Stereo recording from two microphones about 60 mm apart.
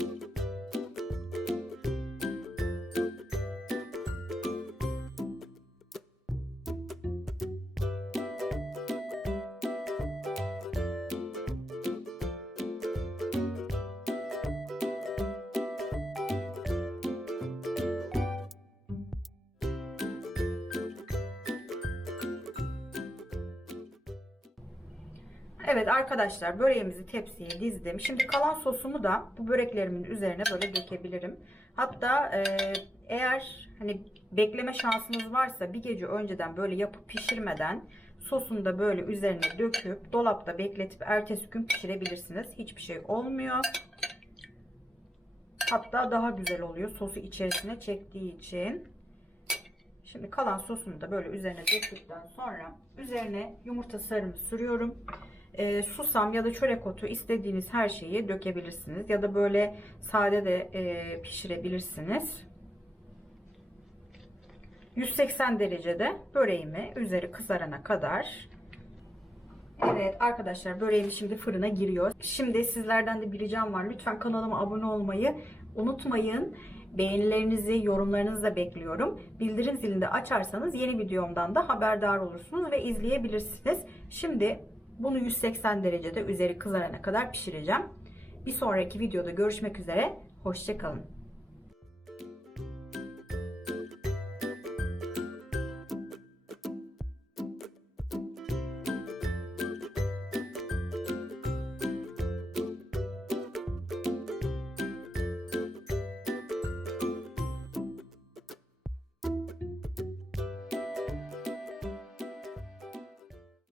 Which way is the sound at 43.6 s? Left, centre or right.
Centre.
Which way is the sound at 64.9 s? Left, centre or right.
Left.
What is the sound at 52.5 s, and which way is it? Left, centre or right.
A woman's voice, centre.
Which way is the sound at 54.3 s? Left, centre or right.
Left.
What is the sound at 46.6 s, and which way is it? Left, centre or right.
A woman's voice, left.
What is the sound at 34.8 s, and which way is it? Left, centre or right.
Speech, centre.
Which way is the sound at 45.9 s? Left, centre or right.
Left.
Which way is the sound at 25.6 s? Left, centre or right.
Left.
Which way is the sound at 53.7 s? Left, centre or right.
Left.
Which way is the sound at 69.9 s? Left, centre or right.
Left.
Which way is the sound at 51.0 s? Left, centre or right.
Left.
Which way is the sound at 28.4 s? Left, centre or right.
Left.